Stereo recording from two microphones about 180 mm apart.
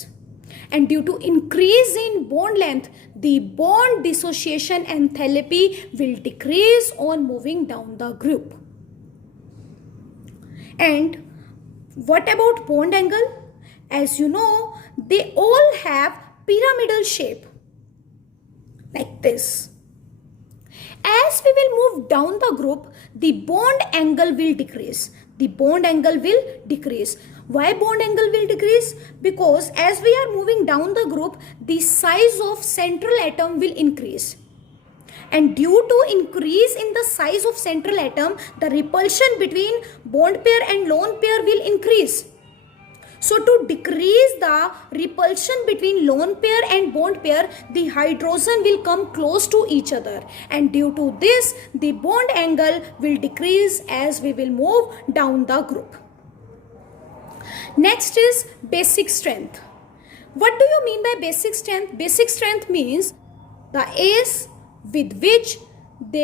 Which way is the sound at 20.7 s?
50° left (ahead or behind).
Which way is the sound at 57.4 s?
55° left (ahead or behind).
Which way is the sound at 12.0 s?
55° left (ahead or behind).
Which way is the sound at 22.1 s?
50° left (ahead or behind).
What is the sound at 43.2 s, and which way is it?
A woman's voice, 55° left (ahead or behind).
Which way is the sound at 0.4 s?
55° left (ahead or behind).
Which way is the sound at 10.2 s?
50° left (ahead or behind).